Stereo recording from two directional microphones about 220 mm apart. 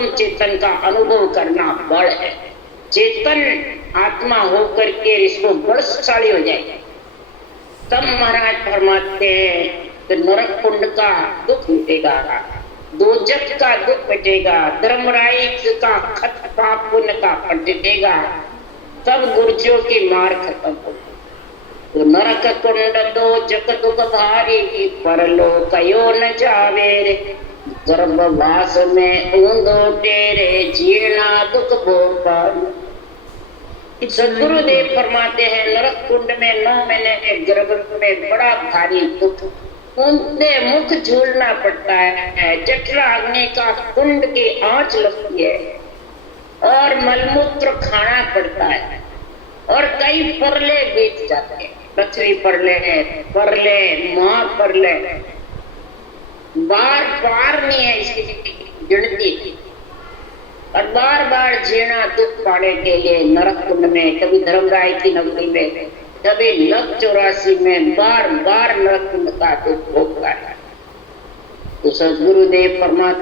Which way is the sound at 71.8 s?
45° left (ahead or behind).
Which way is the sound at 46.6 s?
45° left (ahead or behind).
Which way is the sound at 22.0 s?
45° left (ahead or behind).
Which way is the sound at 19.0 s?
45° left (ahead or behind).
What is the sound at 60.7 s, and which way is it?
A man's voice, 45° left (ahead or behind).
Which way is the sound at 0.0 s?
45° left (ahead or behind).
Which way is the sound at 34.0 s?
45° left (ahead or behind).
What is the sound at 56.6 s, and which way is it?
A woman's voice, 45° left (ahead or behind).